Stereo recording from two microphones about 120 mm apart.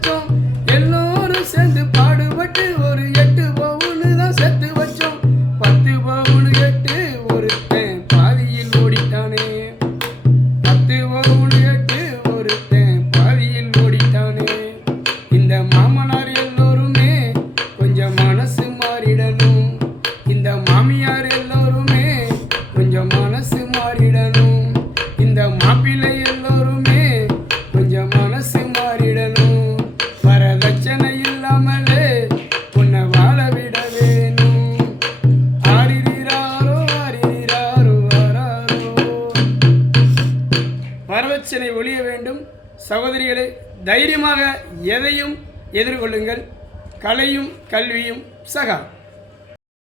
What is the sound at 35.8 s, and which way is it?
Music, 15° right (ahead or behind).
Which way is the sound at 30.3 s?
20° right (ahead or behind).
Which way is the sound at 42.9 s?
15° right (ahead or behind).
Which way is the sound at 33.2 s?
20° right (ahead or behind).